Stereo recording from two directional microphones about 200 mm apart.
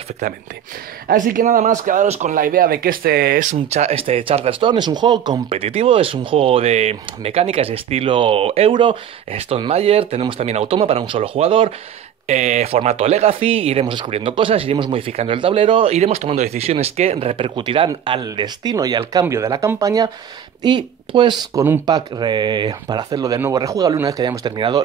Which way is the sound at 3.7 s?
30° right (ahead or behind).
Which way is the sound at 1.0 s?
45° right (ahead or behind).